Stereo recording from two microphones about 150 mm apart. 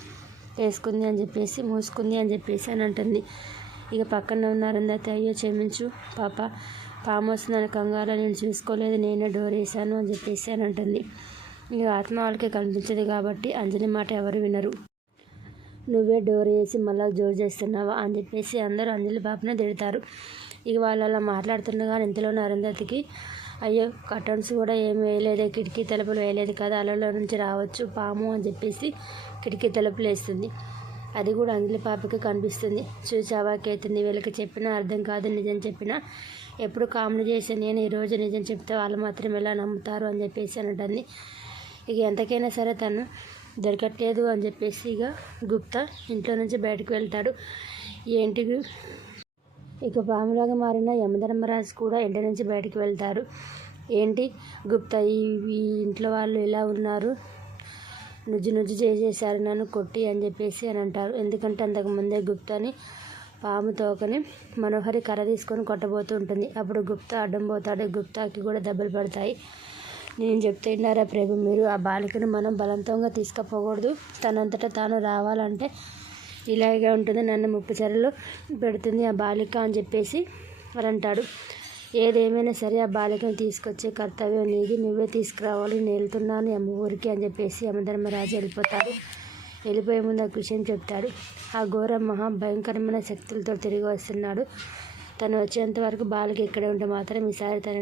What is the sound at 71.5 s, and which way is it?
A woman's voice, 20° right (ahead or behind).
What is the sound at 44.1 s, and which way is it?
A woman's voice, 25° right (ahead or behind).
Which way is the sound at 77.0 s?
30° right (ahead or behind).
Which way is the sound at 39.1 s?
30° right (ahead or behind).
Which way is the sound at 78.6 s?
20° right (ahead or behind).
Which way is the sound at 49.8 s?
25° right (ahead or behind).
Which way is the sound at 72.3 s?
35° right (ahead or behind).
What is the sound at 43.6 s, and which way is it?
A woman's voice, 35° right (ahead or behind).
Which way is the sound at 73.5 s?
20° right (ahead or behind).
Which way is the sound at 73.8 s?
40° right (ahead or behind).